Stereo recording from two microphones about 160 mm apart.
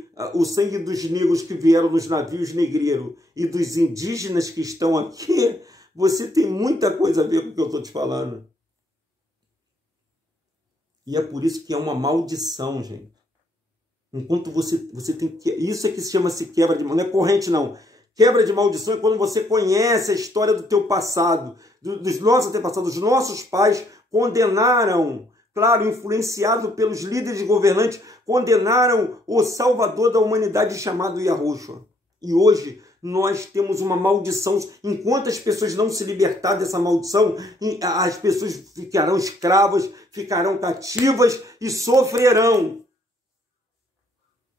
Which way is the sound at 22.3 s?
20° right (ahead or behind).